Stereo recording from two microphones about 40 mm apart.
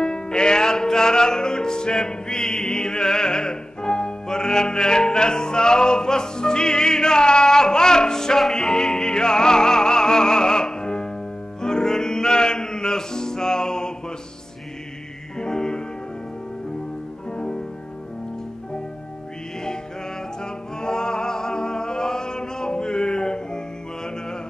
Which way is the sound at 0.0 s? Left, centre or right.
Centre.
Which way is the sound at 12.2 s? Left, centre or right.
Centre.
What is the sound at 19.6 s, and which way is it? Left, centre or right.
Music, centre.